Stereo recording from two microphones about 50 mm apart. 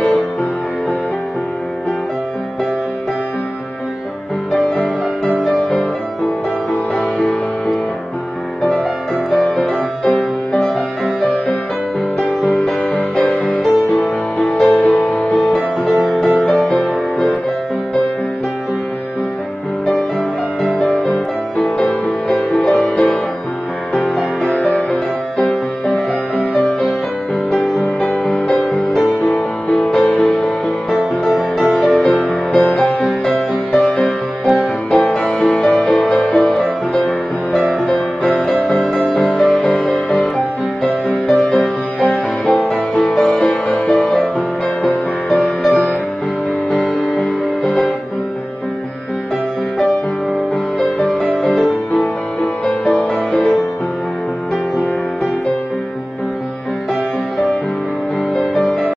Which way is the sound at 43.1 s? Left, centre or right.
Left.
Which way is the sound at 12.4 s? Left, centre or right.
Left.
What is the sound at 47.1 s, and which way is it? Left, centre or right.
Music, centre.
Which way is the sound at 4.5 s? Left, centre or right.
Centre.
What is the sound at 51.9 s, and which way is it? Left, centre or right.
Music, left.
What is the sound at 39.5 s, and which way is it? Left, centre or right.
Music, left.